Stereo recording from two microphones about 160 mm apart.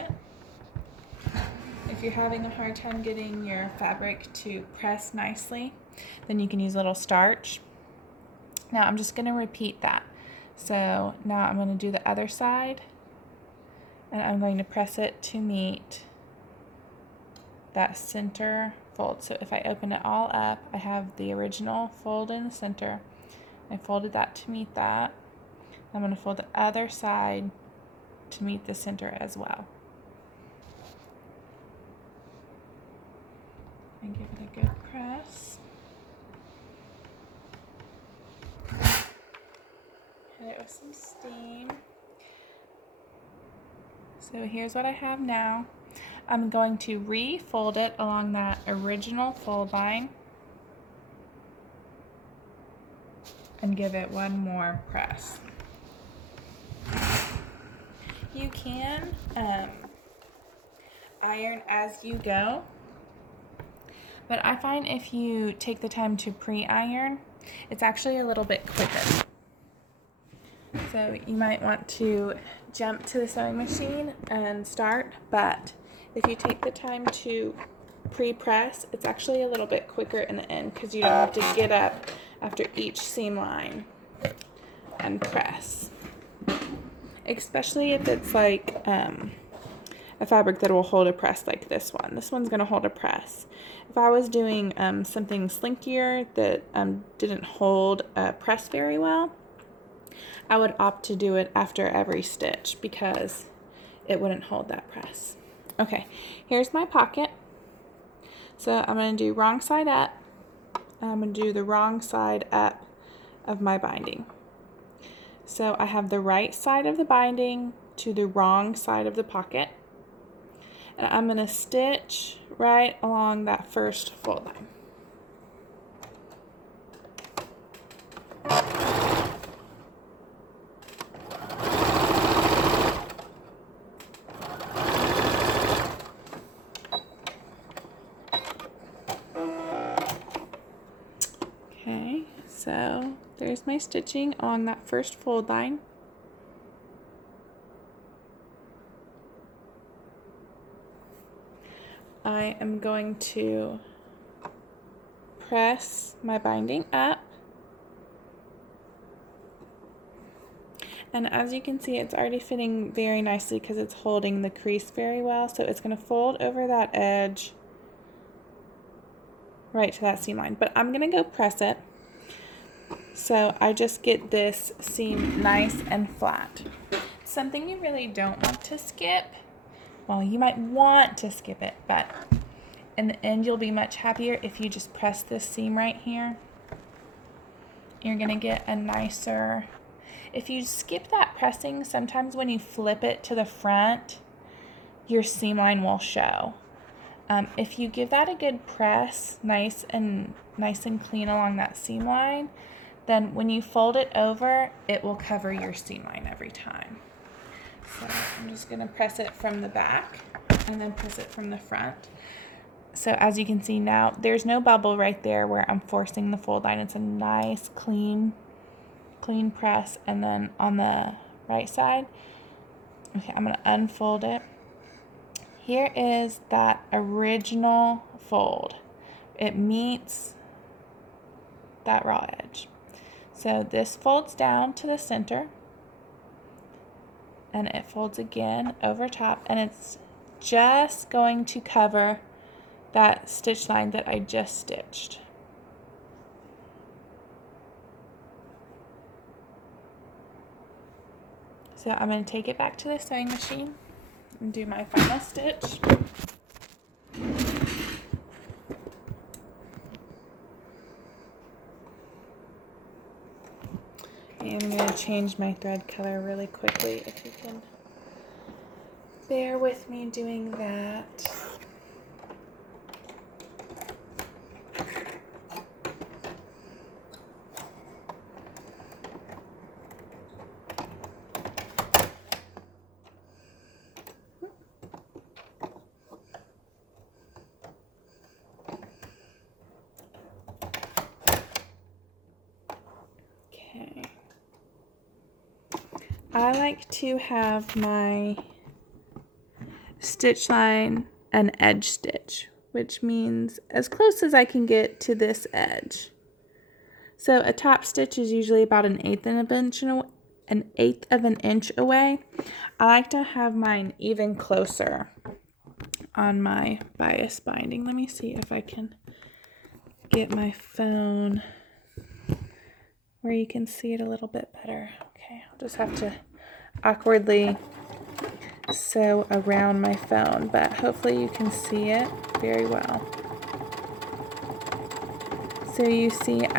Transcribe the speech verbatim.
If you're having a hard time getting your fabric to press nicely, then you can use a little starch. Now I'm just going to repeat that. So now I'm going to do the other side, and I'm going to press it to meet that center fold. So if I open it all up, I have the original fold in the center. I folded that to meet that. I'm going to fold the other side to meet the center as well. And give it a good press. Hit it with some steam. So here's what I have now. I'm going to refold it along that original fold line and give it one more press. You can um, iron as you go, but I find if you take the time to pre-iron, it's actually a little bit quicker. So you might want to jump to the sewing machine and start, but if you take the time to pre-press, it's actually a little bit quicker in the end because you don't have to get up after each seam line and press. Especially if it's like um, a fabric that will hold a press like this one. This one's going to hold a press. If I was doing um, something slinkier that um, didn't hold a press very well, I would opt to do it after every stitch because it wouldn't hold that press. Okay, here's my pocket. So I'm going to do wrong side up. I'm going to do the wrong side up of my binding. So I have the right side of the binding to the wrong side of the pocket. And I'm going to stitch right along that first fold line. Okay, so there's my stitching along that first fold line. I am going to press my binding up, and as you can see, it's already fitting very nicely because it's holding the crease very well. So it's going to fold over that edge right to that seam line. But I'm going to go press it so I just get this seam nice and flat. Something you really don't want to skip, well, you might want to skip it, but in the end you'll be much happier if you just press this seam right here. You're going to get a nicer, if you skip that pressing, sometimes when you flip it to the front, your seam line will show. Um, if you give that a good press, nice and nice and clean along that seam line, then when you fold it over, it will cover your seam line every time. So I'm just going to press it from the back and then press it from the front. So as you can see now, there's no bubble right there where I'm forcing the fold line. It's a nice, clean, clean press. And then on the right side, okay, I'm going to unfold it. Here is that original fold. It meets that raw edge. So this folds down to the center, and it folds again over top, and it's just going to cover that stitch line that I just stitched. So I'm going to take it back to the sewing machine and do my final stitch. And I'm going to change my thread color really quickly, if you can bear with me doing that. I like to have my stitch line an edge stitch, which means as close as I can get to this edge. So a top stitch is usually about an eighth of an inch, an eighth of an inch away. I like to have mine even closer on my bias binding. Let me see if I can get my phone where you can see it a little bit better. Okay, I'll just have to awkwardly sew around my phone, but hopefully you can see it very well. So you see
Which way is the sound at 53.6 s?
50° left (ahead or behind).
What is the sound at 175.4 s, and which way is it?
A woman's voice, 15° left (ahead or behind).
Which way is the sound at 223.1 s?
45° left (ahead or behind).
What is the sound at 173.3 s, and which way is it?
Speech, 40° left (ahead or behind).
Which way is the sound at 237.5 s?
45° left (ahead or behind).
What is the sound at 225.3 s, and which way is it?
Speech, 45° left (ahead or behind).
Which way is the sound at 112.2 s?
40° left (ahead or behind).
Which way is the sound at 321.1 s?
50° left (ahead or behind).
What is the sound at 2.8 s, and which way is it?
A woman's voice, 60° left (ahead or behind).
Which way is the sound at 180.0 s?
50° left (ahead or behind).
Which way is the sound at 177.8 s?
45° left (ahead or behind).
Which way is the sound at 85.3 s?
35° left (ahead or behind).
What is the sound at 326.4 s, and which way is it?
Speech, 60° left (ahead or behind).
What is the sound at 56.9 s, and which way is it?
Drawer open or close, 15° right (ahead or behind).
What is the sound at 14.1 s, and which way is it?
A woman's voice, 45° left (ahead or behind).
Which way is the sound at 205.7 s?
85° left.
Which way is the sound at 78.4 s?
45° left (ahead or behind).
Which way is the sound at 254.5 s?
45° left (ahead or behind).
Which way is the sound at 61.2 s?
55° left (ahead or behind).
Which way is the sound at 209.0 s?
75° left (ahead or behind).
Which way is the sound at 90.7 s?
45° left (ahead or behind).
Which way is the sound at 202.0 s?
55° left (ahead or behind).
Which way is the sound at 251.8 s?
45° left (ahead or behind).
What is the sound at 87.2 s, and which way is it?
Speech, 35° left (ahead or behind).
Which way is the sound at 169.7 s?
40° left (ahead or behind).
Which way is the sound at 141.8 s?
45° left (ahead or behind).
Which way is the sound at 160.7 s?
50° left (ahead or behind).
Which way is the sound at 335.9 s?
75° left (ahead or behind).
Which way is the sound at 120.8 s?
45° left (ahead or behind).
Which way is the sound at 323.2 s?
50° left (ahead or behind).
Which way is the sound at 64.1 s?
50° left (ahead or behind).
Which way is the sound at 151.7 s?
45° left (ahead or behind).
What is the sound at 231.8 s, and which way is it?
Speech, 45° left (ahead or behind).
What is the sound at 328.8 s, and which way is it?
Speech, 90° left.